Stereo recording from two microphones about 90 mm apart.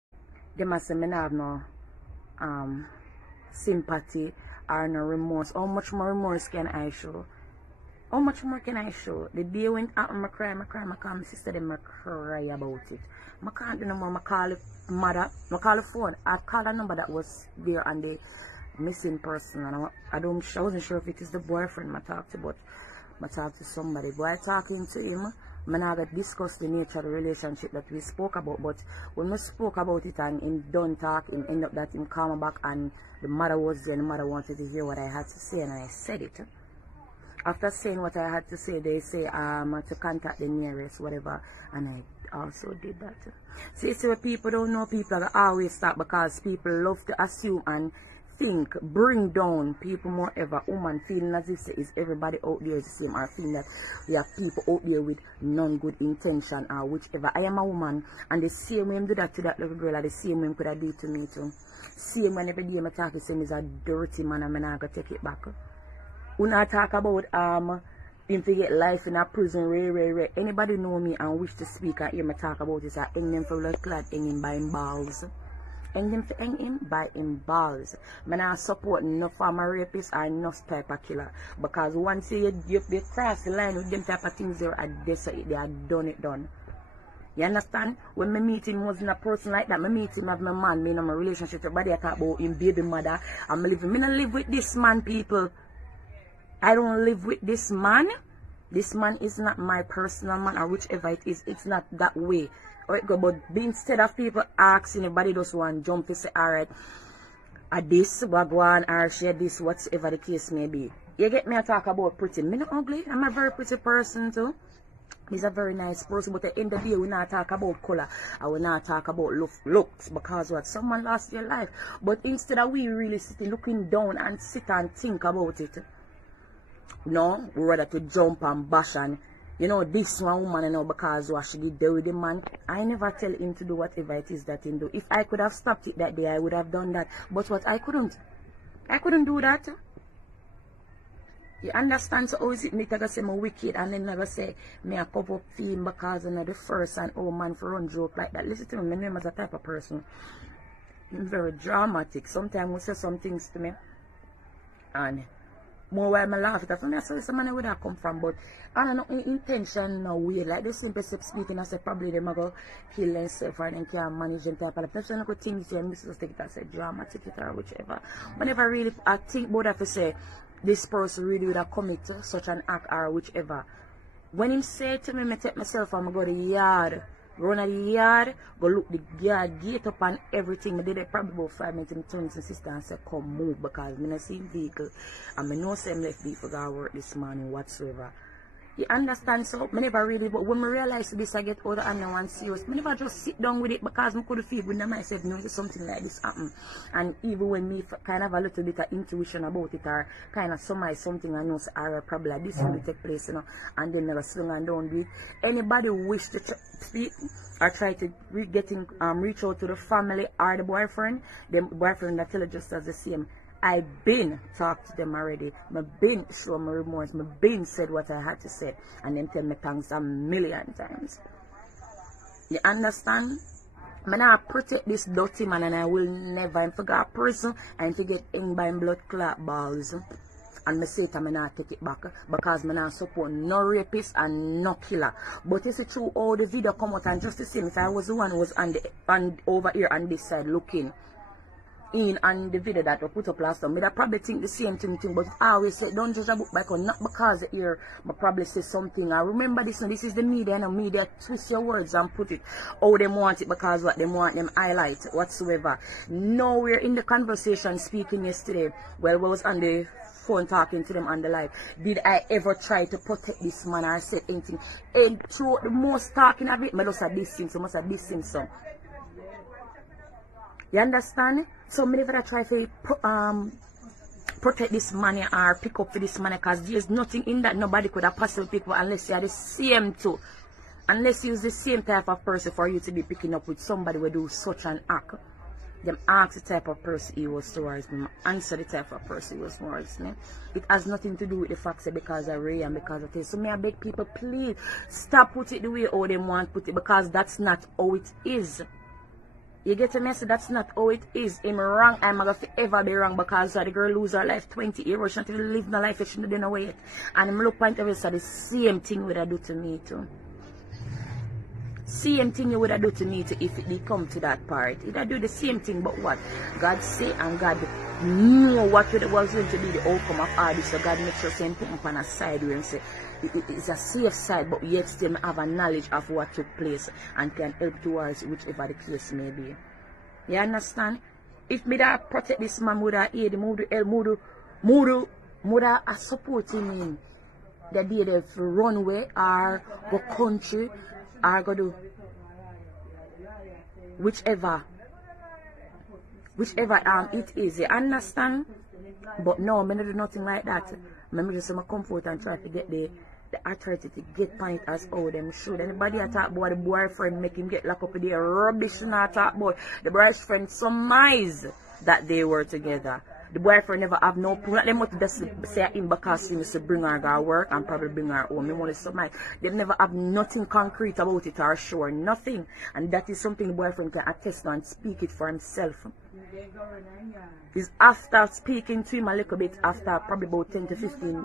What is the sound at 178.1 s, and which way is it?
A man's voice, 20° left (ahead or behind).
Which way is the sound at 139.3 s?
35° left (ahead or behind).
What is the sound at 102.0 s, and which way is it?
A woman's voice, 30° left (ahead or behind).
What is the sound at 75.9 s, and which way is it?
Speech, 35° left (ahead or behind).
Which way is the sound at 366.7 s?
25° left (ahead or behind).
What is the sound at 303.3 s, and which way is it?
Speech, 25° left (ahead or behind).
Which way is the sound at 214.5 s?
30° left (ahead or behind).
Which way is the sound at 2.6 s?
35° left (ahead or behind).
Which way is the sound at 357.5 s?
30° left (ahead or behind).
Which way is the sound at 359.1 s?
10° left (ahead or behind).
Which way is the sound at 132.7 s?
25° left (ahead or behind).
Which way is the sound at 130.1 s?
50° left (ahead or behind).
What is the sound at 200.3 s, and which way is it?
A woman's voice, 35° left (ahead or behind).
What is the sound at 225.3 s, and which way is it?
Speech, 25° left (ahead or behind).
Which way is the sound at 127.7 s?
35° left (ahead or behind).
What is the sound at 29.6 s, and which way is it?
A woman's voice, 25° left (ahead or behind).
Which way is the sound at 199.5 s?
15° left (ahead or behind).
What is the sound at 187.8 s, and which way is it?
Speech, 35° left (ahead or behind).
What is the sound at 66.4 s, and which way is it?
Speech, 30° left (ahead or behind).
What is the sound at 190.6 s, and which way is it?
A woman's voice, 30° left (ahead or behind).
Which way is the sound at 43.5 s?
30° left (ahead or behind).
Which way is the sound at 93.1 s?
25° left (ahead or behind).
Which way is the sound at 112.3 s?
30° left (ahead or behind).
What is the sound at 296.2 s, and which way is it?
Speech, 35° left (ahead or behind).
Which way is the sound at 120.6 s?
35° left (ahead or behind).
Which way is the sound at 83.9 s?
20° left (ahead or behind).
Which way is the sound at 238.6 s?
25° left (ahead or behind).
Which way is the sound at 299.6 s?
30° left (ahead or behind).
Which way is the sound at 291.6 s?
20° left (ahead or behind).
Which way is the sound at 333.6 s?
30° left (ahead or behind).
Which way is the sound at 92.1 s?
45° left (ahead or behind).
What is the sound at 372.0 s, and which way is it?
A woman's voice, 30° left (ahead or behind).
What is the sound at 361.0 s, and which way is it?
A man's voice, 25° left (ahead or behind).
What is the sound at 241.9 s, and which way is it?
A woman's voice, 35° left (ahead or behind).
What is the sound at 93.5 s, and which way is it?
Speech, 40° left (ahead or behind).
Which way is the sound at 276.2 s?
15° left (ahead or behind).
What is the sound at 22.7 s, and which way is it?
Speech, 30° left (ahead or behind).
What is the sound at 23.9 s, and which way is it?
A woman's voice, 35° left (ahead or behind).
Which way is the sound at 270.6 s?
30° left (ahead or behind).